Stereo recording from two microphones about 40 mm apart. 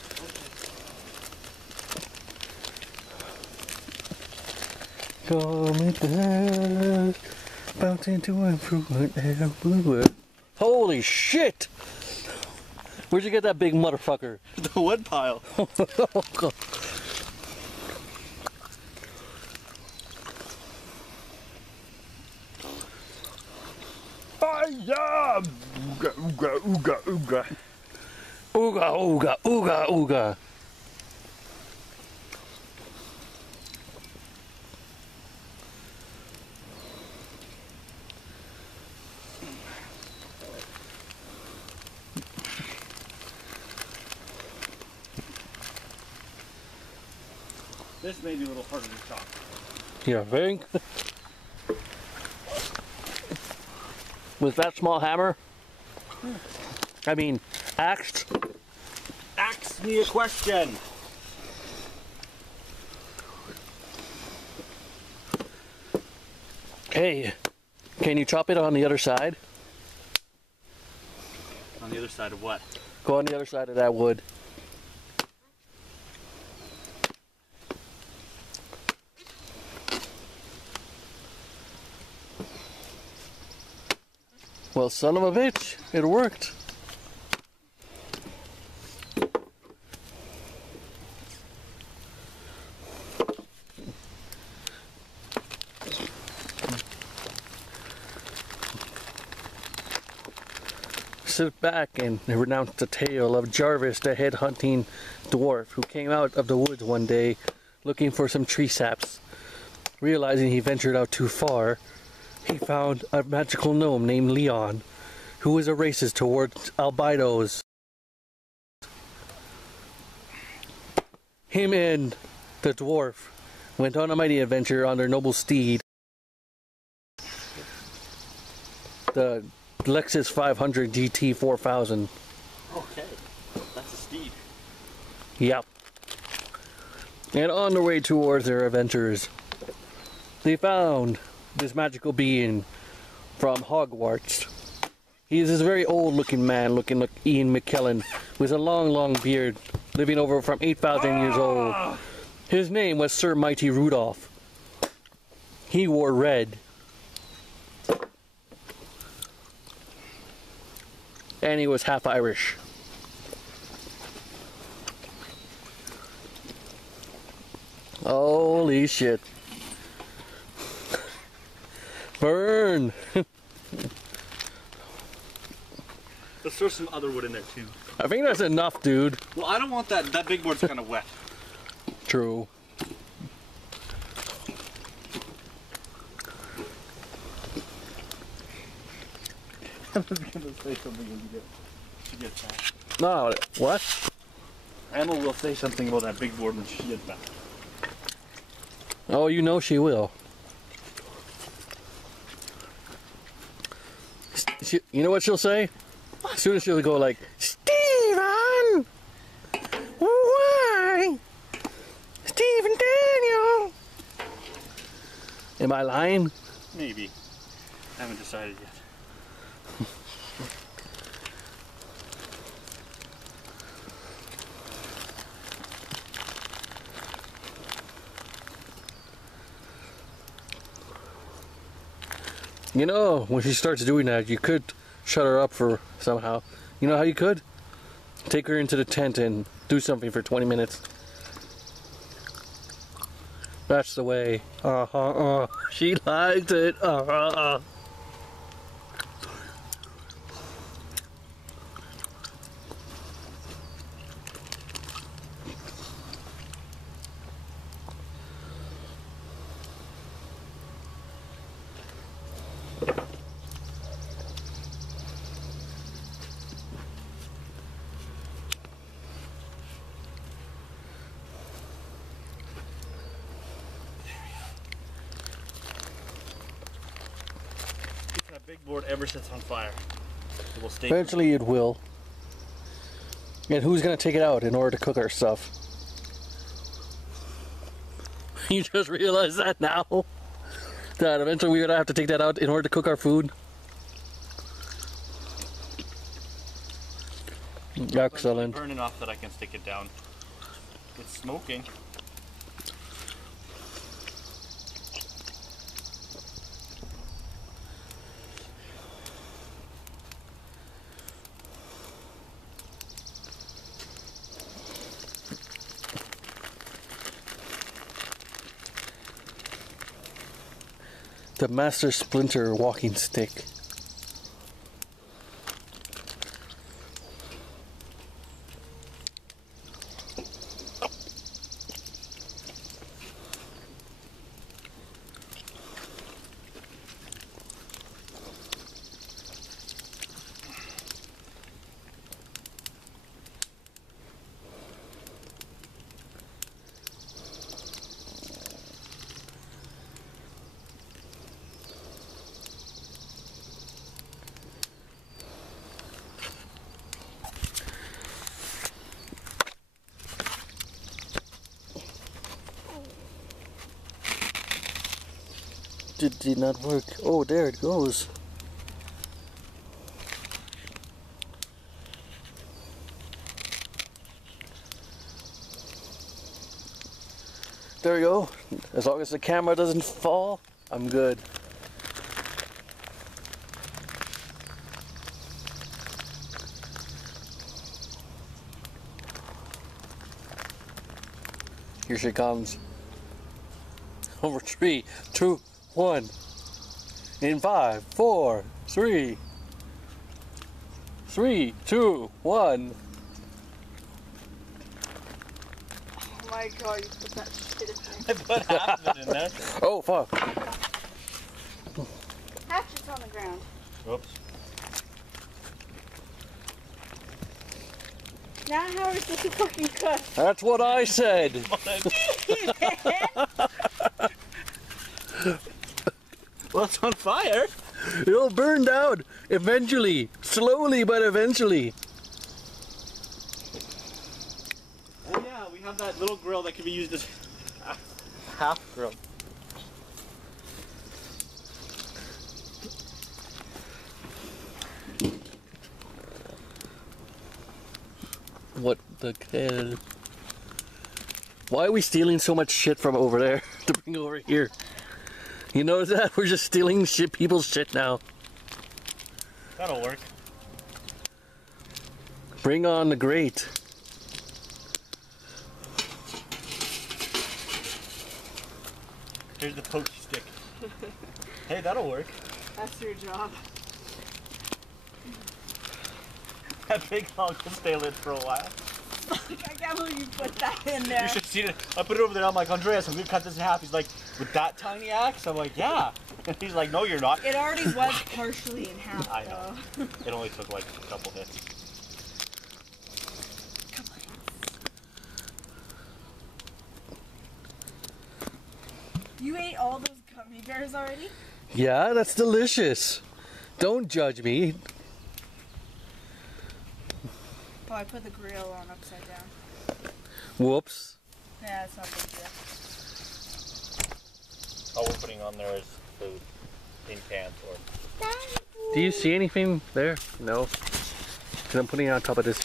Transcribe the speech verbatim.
Coming back, bouncing to improvement everywhere. Holy shit! Where'd you get that big motherfucker? The wood pile. Ooga, ooga, ooga, ooga. Ooga, ooga, ooga, ooga. This may be a little harder to chop. You think? With that small hammer? Hmm. I mean, axe. Ask me a question. Hey, can you chop it on the other side? On the other side of what? Go on the other side of that wood. Well, son of a bitch, it worked. Sit back and renounce the tale of Jarvis, the head-hunting dwarf who came out of the woods one day looking for some tree saps. Realizing he ventured out too far, he found a magical gnome named Leon, who was a racist towards albinos. Him and the dwarf went on a mighty adventure on their noble steed, the Lexus five hundred G T four thousand. Okay, that's a steed. Yep. And on their way towards their adventures, they found this magical being from Hogwarts. He is this very old looking man, looking like Ian McKellen, with a long, long beard, living over from eight thousand ah! years old. His name was Sir Mighty Rudolph. He wore red. And he was half Irish. Holy shit. Burn! Let's throw some other wood in there too. I think that's enough, dude. Well, I don't want that. That big board's kind of wet. True. I was gonna say something when you get, she gets back. No, what? Emma will say something about that big board when she gets back. Oh, you know she will. She, you know what she'll say? As soon as she'll go like, Stephen! Why? Stephen Daniel! Am I lying? Maybe. I haven't decided yet. You know, when she starts doing that, you could shut her up for somehow. You know how you could? Take her into the tent and do something for twenty minutes. That's the way. Uh huh. Uh. She likes it. Uh huh. Uh. If that big board ever sets on fire, it will stay. Eventually it will. And who's going to take it out in order to cook our stuff? You just realized that now? That eventually we're going to have to take that out in order to cook our food? Excellent. Burn enough that I can stick it down. It's smoking. The Master Splinter walking stick. Did, did not work. Oh, there it goes. There we go. As long as the camera doesn't fall, I'm good. Here she comes. Over three, two, one. In five, four, three, three, two, one. Oh my god, you put that shit in there. I put half of it in there. Oh fuck. Hatchet's on the ground. Oops. Now how are we supposed to fucking cook? That's what I said. Well, it's on fire. It'll burn down eventually. Slowly, but eventually. Oh yeah, we have that little grill that can be used as a half grill. What the hell? Why are we stealing so much shit from over there to bring over here? You notice that? We're just stealing shit, people's shit now. That'll work. Bring on the grate. Here's the pokey stick. Hey, that'll work. That's your job. That big hog will stay lit for a while. I can't believe you put that in there. You should see it. I put it over there. I'm like, Andreas, I'm gonna cut this in half. He's like, with that tiny axe? I'm like, yeah. And he's like, no, you're not. It already was partially in half. I know. Though. It only took like a couple hits. Couple hits. You ate all those gummy bears already? Yeah, that's delicious. Don't judge me. Oh, I put the grill on upside down. Whoops. Yeah, it's not a big deal. All we're putting on there is food in cans or... Do you see anything there? No. Because I'm putting it on top of this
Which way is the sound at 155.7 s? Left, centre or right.
Centre.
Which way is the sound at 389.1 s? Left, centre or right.
Left.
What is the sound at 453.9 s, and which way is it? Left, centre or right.
Speech, centre.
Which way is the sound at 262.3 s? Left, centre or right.
Centre.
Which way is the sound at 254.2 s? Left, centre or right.
Centre.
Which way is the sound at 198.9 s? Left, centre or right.
Centre.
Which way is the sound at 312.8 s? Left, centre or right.
Centre.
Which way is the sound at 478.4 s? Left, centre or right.
Left.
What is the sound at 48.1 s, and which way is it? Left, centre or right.
Speech, centre.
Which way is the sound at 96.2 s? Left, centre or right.
Centre.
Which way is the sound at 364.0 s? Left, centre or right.
Right.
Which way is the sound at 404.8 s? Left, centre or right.
Left.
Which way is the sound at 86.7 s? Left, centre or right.
Centre.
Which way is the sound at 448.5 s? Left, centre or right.
Centre.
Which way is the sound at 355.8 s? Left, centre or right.
Centre.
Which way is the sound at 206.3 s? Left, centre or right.
Centre.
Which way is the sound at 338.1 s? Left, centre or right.
Centre.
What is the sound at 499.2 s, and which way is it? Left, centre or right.
A woman's voice, centre.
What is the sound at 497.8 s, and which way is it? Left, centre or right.
Vehicle, left.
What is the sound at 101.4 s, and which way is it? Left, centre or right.
Speech, left.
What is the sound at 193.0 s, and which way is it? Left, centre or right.
Speech, left.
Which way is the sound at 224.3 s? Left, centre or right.
Left.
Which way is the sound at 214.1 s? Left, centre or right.
Centre.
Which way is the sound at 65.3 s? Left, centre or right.
Centre.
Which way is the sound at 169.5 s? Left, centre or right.
Centre.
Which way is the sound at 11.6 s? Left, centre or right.
Centre.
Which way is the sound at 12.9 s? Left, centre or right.
Centre.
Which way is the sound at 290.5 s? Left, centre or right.
Centre.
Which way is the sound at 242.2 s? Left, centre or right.
Centre.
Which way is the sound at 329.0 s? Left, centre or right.
Left.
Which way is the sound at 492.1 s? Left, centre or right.
Left.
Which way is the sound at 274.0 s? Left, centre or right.
Centre.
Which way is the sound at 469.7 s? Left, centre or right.
Centre.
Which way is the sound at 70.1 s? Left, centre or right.
Right.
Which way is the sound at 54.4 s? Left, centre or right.
Centre.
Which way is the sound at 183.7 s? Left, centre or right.
Left.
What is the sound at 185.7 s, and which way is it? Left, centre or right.
Biting, centre.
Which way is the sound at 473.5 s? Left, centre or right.
Centre.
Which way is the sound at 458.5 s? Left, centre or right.
Left.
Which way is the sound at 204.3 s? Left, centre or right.
Centre.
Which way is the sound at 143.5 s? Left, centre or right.
Left.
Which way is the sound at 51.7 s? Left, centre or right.
Centre.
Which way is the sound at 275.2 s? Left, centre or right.
Left.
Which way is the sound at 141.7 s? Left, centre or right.
Centre.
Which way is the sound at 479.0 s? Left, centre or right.
Centre.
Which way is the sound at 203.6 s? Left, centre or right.
Centre.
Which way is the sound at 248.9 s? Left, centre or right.
Centre.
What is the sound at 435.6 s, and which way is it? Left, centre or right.
Speech, centre.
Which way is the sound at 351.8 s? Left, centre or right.
Centre.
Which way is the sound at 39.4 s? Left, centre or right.
Centre.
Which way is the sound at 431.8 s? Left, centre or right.
Centre.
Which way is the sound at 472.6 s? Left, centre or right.
Centre.